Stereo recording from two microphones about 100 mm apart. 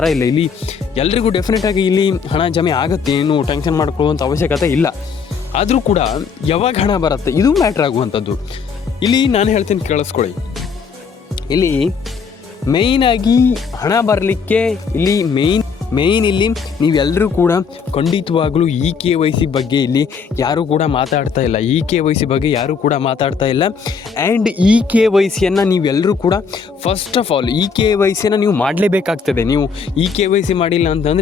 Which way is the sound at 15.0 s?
35° left (ahead or behind).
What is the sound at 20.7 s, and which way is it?
Speech, 90° left.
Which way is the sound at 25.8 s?
40° left (ahead or behind).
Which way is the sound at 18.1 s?
60° left (ahead or behind).